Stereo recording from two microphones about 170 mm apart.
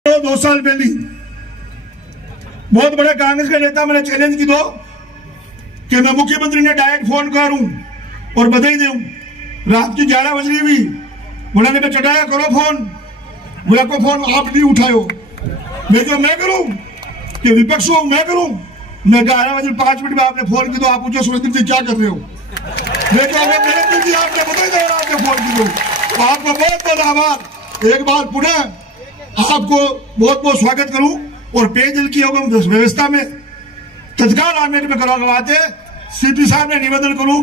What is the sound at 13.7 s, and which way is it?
A man's voice, 30° right (ahead or behind).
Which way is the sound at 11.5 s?
35° right (ahead or behind).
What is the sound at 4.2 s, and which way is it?
A man's voice, 40° right (ahead or behind).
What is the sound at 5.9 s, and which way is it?
A man's voice, 40° right (ahead or behind).